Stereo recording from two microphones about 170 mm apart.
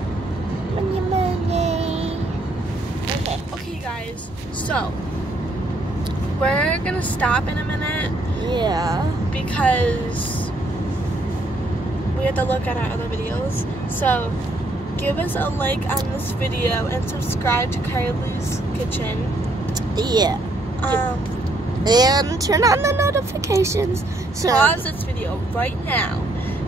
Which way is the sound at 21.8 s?
25° right (ahead or behind).